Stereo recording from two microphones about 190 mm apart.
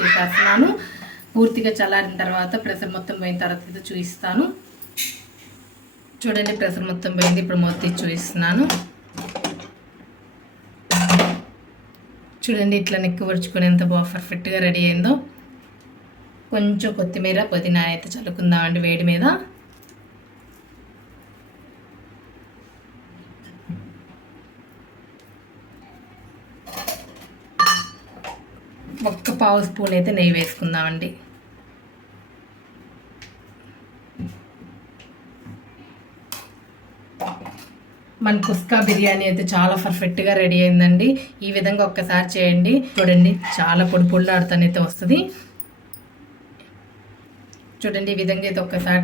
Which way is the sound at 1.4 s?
60° right (ahead or behind).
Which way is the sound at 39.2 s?
30° right (ahead or behind).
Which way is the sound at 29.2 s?
55° right (ahead or behind).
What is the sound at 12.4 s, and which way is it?
Speech, 45° right (ahead or behind).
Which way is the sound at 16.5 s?
50° right (ahead or behind).